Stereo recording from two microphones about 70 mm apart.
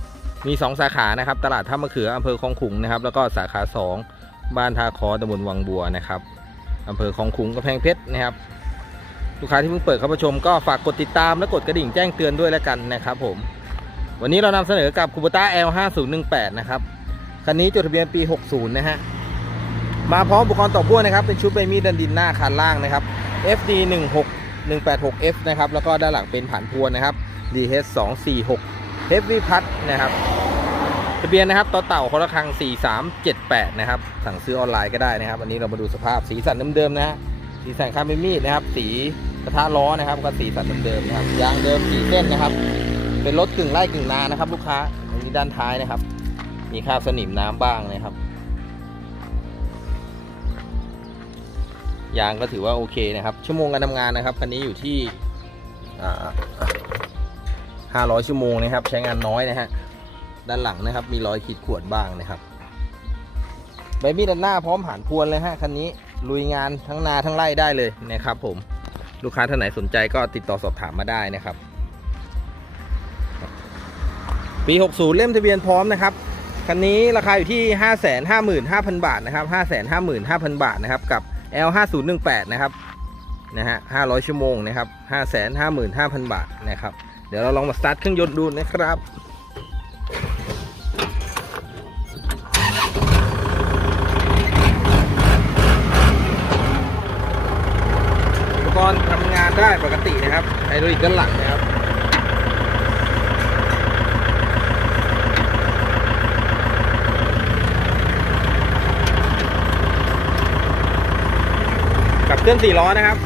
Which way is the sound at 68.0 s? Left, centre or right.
Right.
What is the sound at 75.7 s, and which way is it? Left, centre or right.
Speech, right.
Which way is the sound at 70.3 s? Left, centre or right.
Right.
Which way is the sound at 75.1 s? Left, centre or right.
Right.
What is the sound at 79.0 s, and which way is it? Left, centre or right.
Speech, right.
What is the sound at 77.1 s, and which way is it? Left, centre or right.
Speech, centre.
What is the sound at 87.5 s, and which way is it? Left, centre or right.
Speech, centre.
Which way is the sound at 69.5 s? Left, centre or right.
Centre.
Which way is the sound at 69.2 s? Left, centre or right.
Left.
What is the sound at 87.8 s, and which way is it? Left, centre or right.
Speech, centre.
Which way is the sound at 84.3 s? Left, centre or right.
Right.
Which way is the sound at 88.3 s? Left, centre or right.
Left.